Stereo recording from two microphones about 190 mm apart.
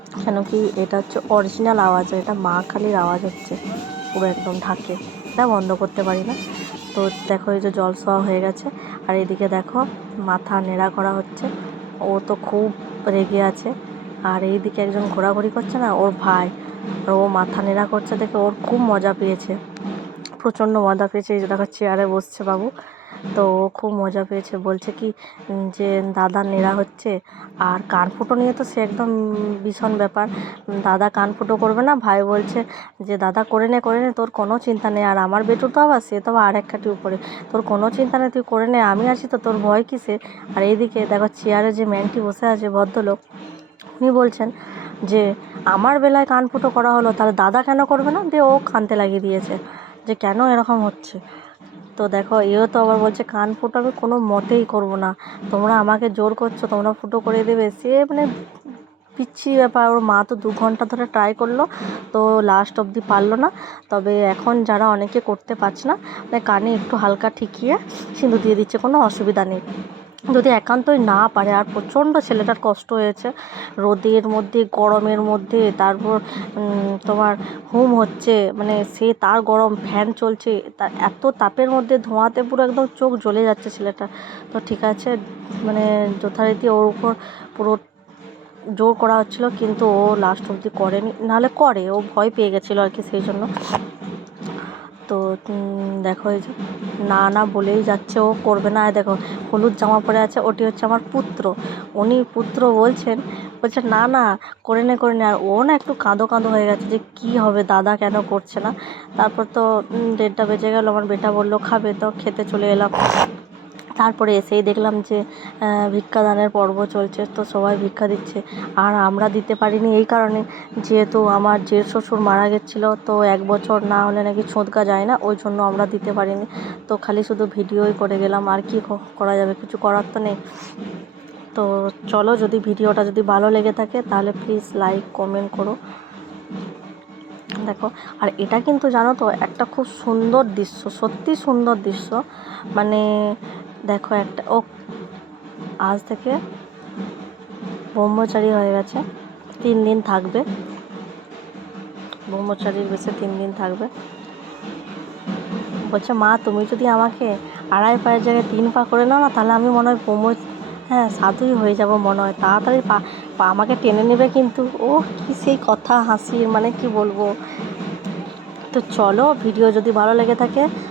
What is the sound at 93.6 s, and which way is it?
Speech, 10° right (ahead or behind).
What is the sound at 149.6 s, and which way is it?
A woman's voice, 25° right (ahead or behind).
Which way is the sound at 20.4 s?
5° right (ahead or behind).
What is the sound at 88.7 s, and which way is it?
Speech, 25° right (ahead or behind).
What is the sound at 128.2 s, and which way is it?
Speech, 20° right (ahead or behind).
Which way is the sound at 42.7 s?
15° right (ahead or behind).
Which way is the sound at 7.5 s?
25° right (ahead or behind).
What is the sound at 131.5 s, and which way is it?
Speech, 30° right (ahead or behind).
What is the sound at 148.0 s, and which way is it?
Speech, 25° right (ahead or behind).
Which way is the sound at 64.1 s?
20° right (ahead or behind).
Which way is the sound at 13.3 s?
20° right (ahead or behind).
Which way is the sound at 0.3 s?
15° right (ahead or behind).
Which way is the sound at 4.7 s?
20° right (ahead or behind).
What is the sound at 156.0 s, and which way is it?
A woman's voice, 25° right (ahead or behind).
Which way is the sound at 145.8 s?
30° right (ahead or behind).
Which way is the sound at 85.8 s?
20° right (ahead or behind).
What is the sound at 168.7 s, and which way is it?
Speech, 30° right (ahead or behind).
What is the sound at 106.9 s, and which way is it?
A man's voice, 25° right (ahead or behind).